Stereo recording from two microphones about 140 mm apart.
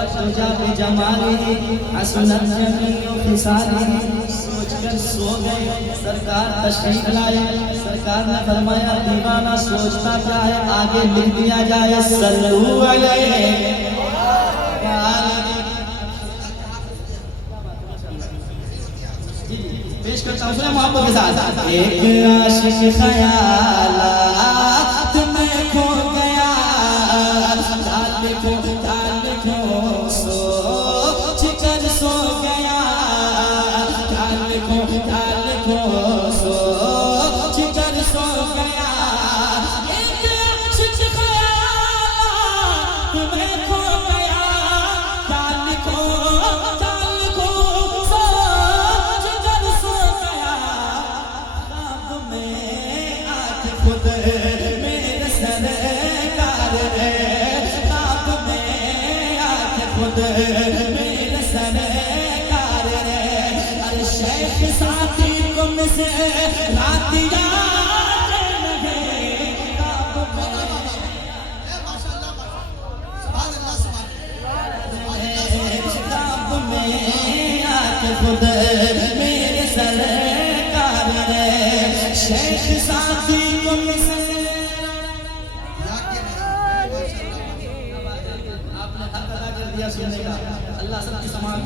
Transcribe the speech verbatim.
हसनत जमीओ फिसाली सोचकर सो गए। सरकार तशरीफ लाए। सरकार ने फरमाया दीवाना सोचता क्या है, आगे लिख दिया जाए सल्लल्लाहु अलैहि। पेश करता हूँ मोहब्बत के साथ। एक आशिक ख्यालात में खो गया, रात को रात को सोच कर सो गया, रात को रात को सोच कर सो गया। एक आशिक ख्यालात में खो गया, रात को रात को सोच कर सो गया। ख्वाब में आज खुद मेरे सरकार है, ख्वाब में आज खुद मेरे सरकार है। अरे शेख साथी को मिसे रात याद लगे, ख्वाब में ख्वाब में आज खुद मेरे सरकार है। शेख साथी को मिसे आपने हक अदा कर दिया सुनने का। अल्लाह सबकी समान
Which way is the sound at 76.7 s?
30° left (ahead or behind).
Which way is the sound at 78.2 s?
30° left (ahead or behind).